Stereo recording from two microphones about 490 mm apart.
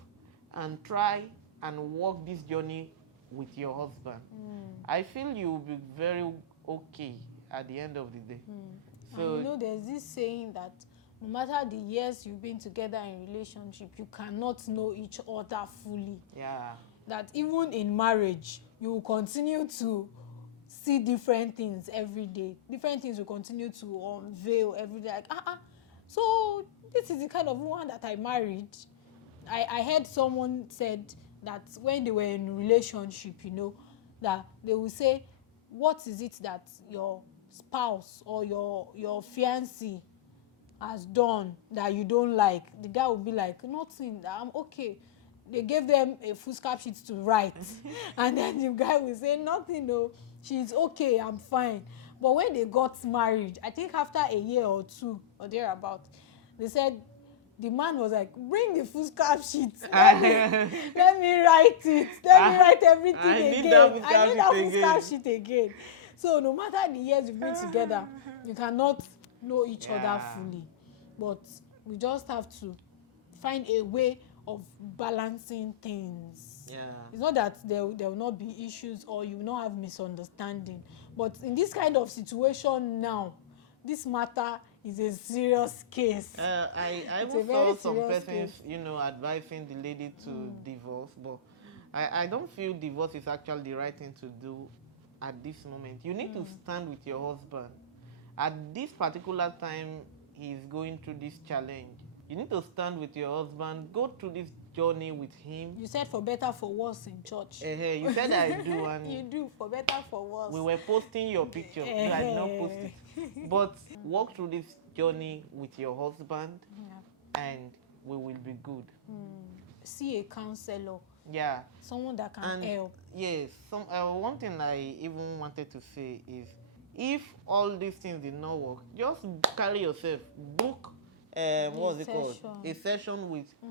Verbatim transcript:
and try and walk this journey with your husband. Mm. I feel you will be very okay at the end of the day. Mm. So, and you know, there's this saying that no matter the years you've been together in relationship, you cannot know each other fully. Yeah. That even in marriage, you will continue to see different things every day. Different things will continue to unveil every day. Like, ah, uh-uh. So this is the kind of woman that I married. I, I heard someone said that when they were in a relationship, you know, that they will say, what is it that your spouse or your your fiancé has done that you don't like? The guy will be like, nothing, I'm okay. They gave them a foolscap sheet to write. And then the guy will say, nothing, no, she's okay, I'm fine. But when they got married, I think after a year or two or thereabout, they said, the man was like, bring the foolscap sheet. Let me, let me write it. Let me write everything I again. Need I need that foolscap sheet again. So no matter the years you've been together, you cannot know each yeah. other fully. But we just have to find a way of balancing things. Yeah. It's not that there, there will not be issues or you will not have misunderstanding. But in this kind of situation now, this matter is a serious case. Uh, I, I even saw some persons, case. you know, advising the lady to mm. divorce, but I, I don't feel divorce is actually the right thing to do at this moment. You need mm. to stand with your husband. At this particular time, he's going through this challenge. You need to stand with your husband, go through this journey with him. You said for better, for worse in church. Uh, you said I do. And you do, for better, for worse. We were posting your picture. Uh, I did not post it. But walk through this journey with your husband, yeah. and we will be good. Mm. See a counselor. Yeah. Someone that can and help. Yes. Some, uh, one thing I even wanted to say is, if all these things did not work, just carry yourself, book Um, what was it called? A session with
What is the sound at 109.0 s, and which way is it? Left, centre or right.
Speech, left.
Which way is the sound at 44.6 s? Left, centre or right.
Left.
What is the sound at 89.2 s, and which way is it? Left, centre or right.
Speech, right.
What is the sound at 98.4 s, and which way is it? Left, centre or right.
Speech, right.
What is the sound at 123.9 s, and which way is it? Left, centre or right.
Speech, right.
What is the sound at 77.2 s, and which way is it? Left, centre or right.
A woman's voice, left.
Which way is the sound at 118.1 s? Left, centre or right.
Right.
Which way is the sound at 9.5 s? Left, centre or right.
Left.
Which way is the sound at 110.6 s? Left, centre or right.
Right.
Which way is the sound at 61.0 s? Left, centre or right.
Left.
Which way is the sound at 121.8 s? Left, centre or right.
Left.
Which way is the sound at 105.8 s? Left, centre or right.
Left.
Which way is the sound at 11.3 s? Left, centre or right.
Left.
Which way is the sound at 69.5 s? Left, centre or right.
Left.